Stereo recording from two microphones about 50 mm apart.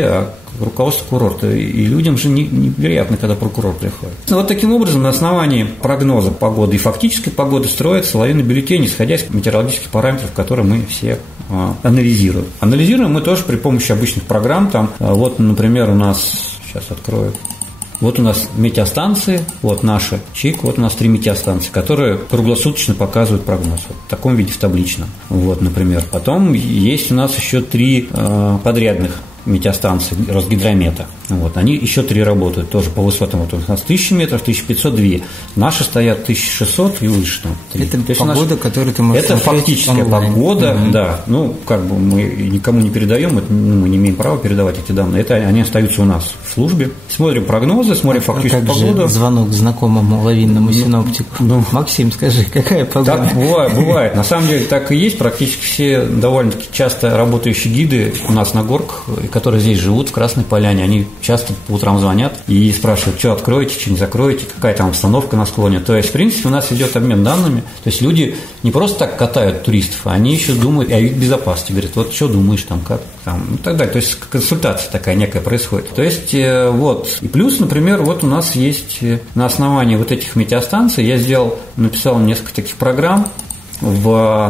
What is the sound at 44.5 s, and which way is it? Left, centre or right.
Speech, centre.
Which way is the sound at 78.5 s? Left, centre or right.
Centre.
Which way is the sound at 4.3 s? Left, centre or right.
Left.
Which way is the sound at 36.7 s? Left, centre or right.
Left.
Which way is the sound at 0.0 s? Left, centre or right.
Centre.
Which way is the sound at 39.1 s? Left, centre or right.
Left.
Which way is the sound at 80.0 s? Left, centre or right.
Left.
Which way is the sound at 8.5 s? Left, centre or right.
Left.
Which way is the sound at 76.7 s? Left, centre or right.
Centre.